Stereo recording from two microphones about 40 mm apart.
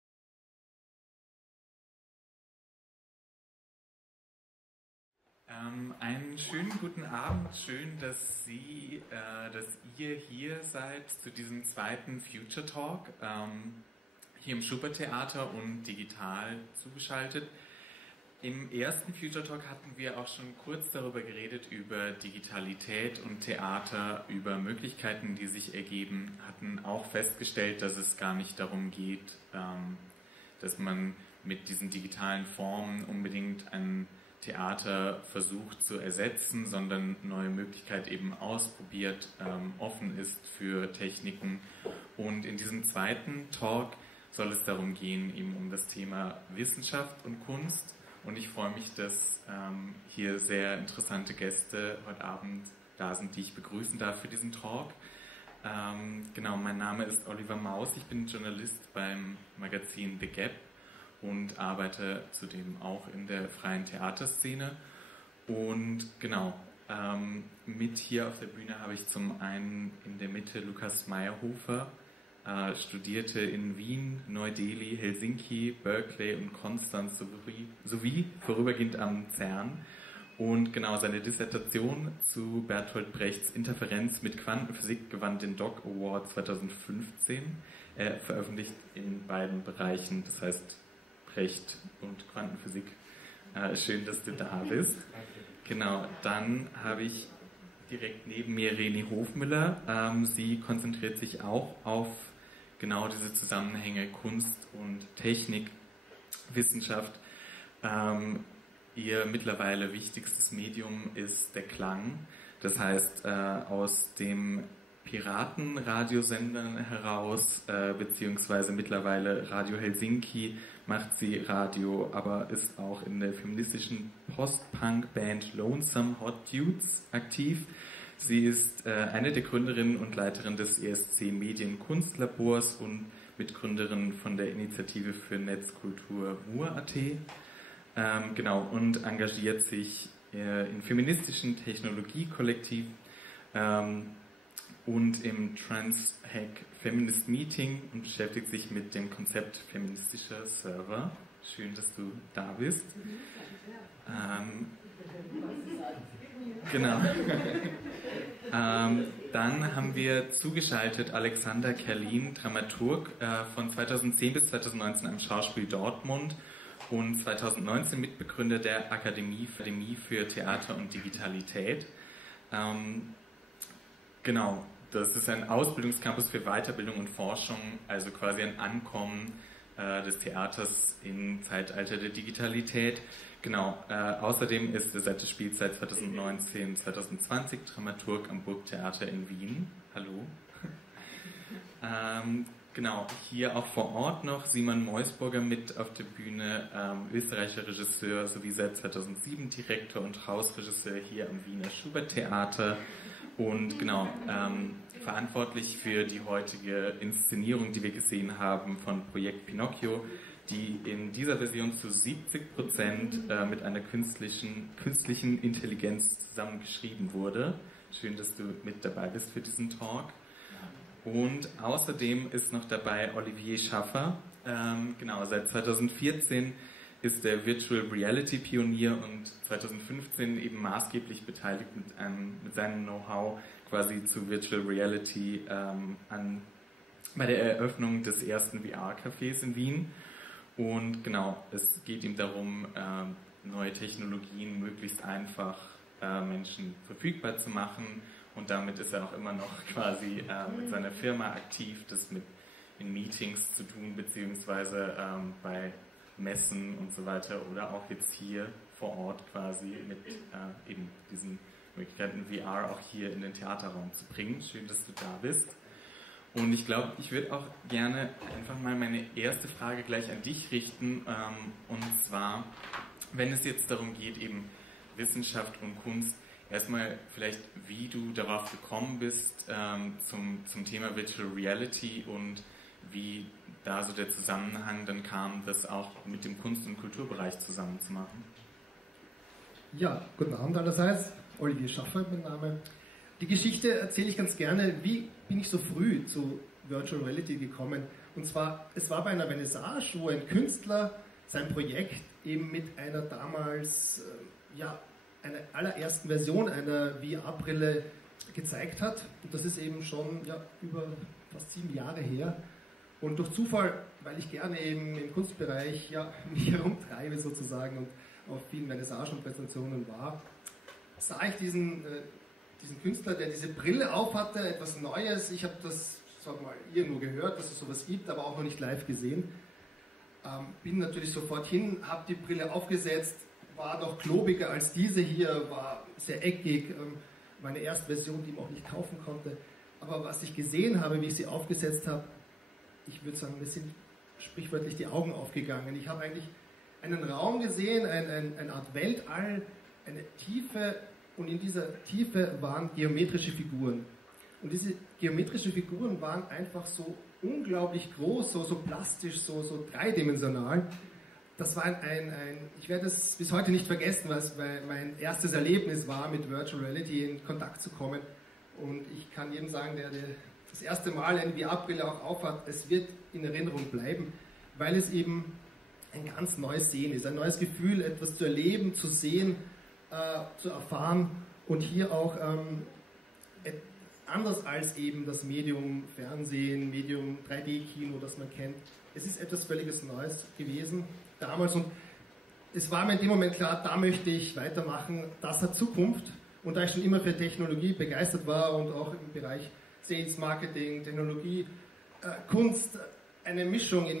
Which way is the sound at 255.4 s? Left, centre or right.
Right.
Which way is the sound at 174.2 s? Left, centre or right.
Right.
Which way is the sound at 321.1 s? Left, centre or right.
Right.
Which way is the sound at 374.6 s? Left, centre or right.
Right.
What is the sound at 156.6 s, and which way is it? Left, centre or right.
Speech, right.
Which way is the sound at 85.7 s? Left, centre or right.
Right.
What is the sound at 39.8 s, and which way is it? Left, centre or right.
Speech, right.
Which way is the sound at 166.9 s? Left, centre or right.
Right.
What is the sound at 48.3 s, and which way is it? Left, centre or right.
A man's voice, right.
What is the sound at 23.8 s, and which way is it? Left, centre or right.
Speech, right.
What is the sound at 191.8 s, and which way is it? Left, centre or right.
Speech, right.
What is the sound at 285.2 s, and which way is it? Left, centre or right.
Speech, right.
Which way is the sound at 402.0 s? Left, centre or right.
Right.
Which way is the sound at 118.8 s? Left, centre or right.
Right.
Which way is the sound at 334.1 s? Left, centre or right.
Right.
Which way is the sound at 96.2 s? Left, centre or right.
Right.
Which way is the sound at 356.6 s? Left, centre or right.
Right.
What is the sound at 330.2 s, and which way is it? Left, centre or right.
Speech, right.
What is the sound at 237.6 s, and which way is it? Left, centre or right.
Speech, right.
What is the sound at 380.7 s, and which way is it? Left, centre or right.
A man's voice, right.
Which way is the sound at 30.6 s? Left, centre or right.
Right.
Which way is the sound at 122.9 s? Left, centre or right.
Right.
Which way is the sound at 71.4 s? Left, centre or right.
Right.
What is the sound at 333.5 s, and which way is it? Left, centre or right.
Speech, right.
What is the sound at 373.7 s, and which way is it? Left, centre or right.
Speech, right.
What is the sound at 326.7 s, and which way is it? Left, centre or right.
Speech, right.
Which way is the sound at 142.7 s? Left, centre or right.
Right.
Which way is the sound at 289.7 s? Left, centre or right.
Right.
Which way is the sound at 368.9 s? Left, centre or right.
Right.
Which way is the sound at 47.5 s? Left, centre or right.
Right.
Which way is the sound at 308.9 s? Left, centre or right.
Right.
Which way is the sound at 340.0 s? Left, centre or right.
Right.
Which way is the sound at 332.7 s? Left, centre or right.
Right.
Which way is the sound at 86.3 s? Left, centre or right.
Right.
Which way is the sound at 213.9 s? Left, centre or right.
Right.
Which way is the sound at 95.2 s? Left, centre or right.
Right.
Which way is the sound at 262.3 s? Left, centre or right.
Right.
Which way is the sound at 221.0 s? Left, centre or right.
Right.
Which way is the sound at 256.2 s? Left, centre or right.
Right.